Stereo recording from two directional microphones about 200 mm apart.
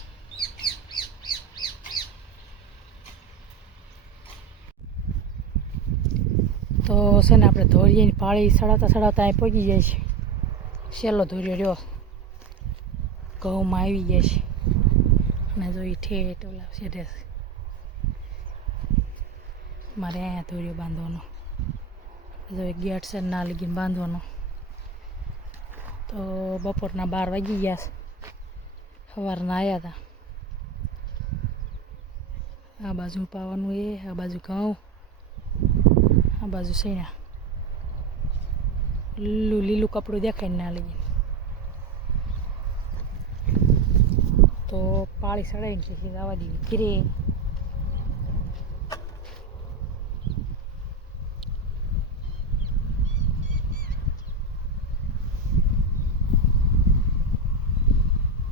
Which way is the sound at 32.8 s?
5° left (ahead or behind).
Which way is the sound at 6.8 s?
5° left (ahead or behind).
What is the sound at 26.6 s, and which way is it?
Speech, 5° left (ahead or behind).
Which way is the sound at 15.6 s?
Centre (ahead or behind).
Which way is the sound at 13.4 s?
Centre (ahead or behind).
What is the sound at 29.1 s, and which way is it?
Speech, 5° left (ahead or behind).